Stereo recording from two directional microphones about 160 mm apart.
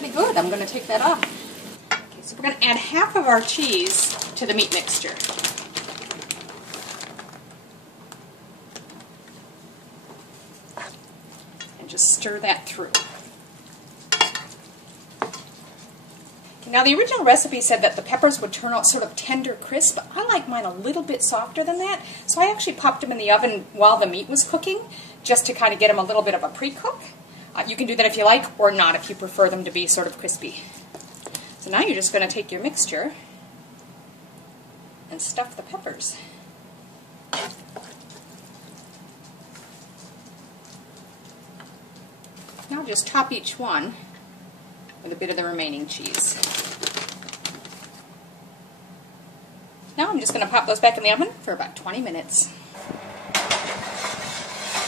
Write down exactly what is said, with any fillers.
Good. I'm going to take that off. Okay, so we're going to add half of our cheese to the meat mixture. And just stir that through. Now the original recipe said that the peppers would turn out sort of tender crisp. I like mine a little bit softer than that, so I actually popped them in the oven while the meat was cooking, just to kind of get them a little bit of a pre-cook. Uh, you can do that if you like, or not if you prefer them to be sort of crispy. So now you're just going to take your mixture and stuff the peppers. Now just top each one with a bit of the remaining cheese. Now I'm just going to pop those back in the oven for about twenty minutes.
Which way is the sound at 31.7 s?
45° left (ahead or behind).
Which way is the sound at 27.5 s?
40° left (ahead or behind).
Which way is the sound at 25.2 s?
45° left (ahead or behind).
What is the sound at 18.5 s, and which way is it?
A woman's voice, 40° left (ahead or behind).